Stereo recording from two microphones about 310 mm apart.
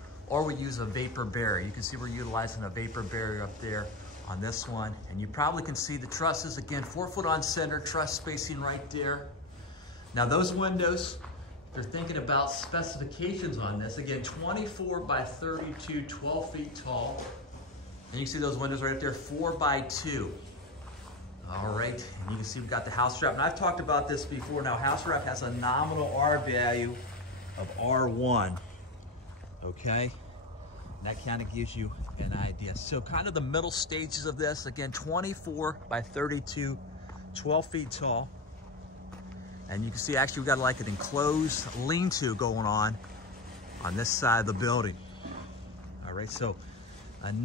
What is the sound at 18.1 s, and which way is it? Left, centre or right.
Speech, centre.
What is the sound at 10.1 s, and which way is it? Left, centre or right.
Speech, centre.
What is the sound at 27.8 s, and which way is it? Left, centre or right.
Speech, centre.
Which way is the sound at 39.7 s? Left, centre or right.
Centre.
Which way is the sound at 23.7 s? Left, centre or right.
Centre.